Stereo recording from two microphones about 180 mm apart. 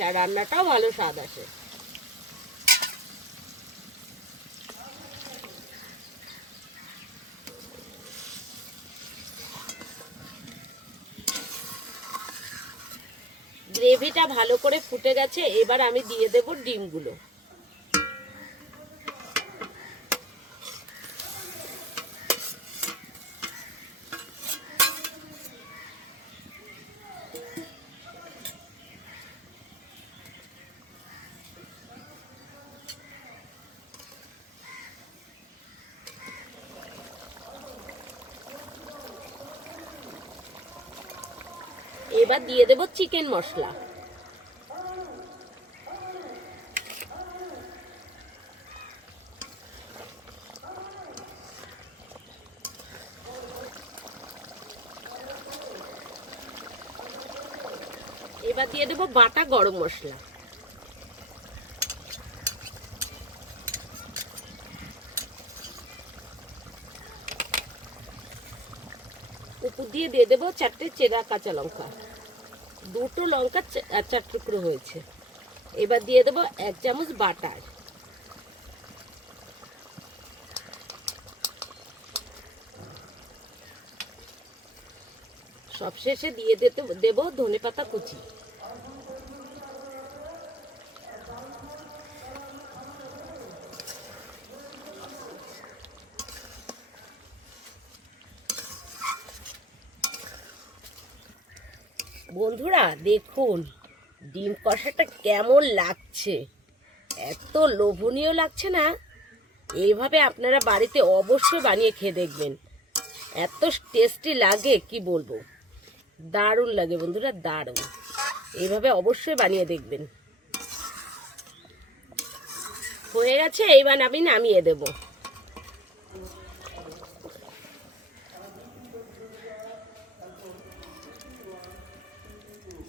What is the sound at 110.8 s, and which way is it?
Speech, 30° right (ahead or behind).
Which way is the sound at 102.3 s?
35° right (ahead or behind).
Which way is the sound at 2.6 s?
60° right (ahead or behind).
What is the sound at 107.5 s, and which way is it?
A woman's voice, 35° right (ahead or behind).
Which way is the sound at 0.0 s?
35° right (ahead or behind).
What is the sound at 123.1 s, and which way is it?
Speech, 35° right (ahead or behind).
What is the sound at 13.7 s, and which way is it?
Speech, 35° right (ahead or behind).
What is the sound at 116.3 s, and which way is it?
Speech, 30° right (ahead or behind).